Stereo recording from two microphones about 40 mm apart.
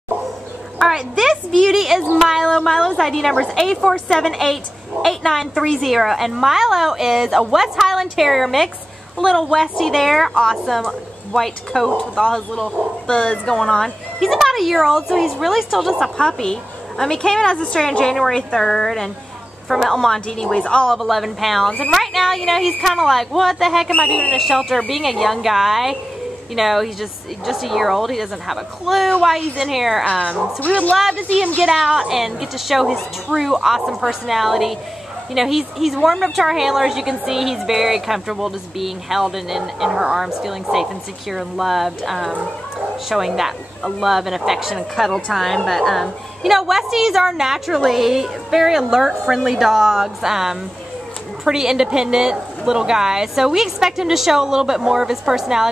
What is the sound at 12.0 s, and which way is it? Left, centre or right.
Speech, left.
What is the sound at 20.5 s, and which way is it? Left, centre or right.
Speech, left.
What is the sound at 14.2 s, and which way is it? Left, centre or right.
A woman's voice, centre.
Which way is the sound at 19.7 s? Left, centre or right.
Centre.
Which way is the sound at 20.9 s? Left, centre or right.
Centre.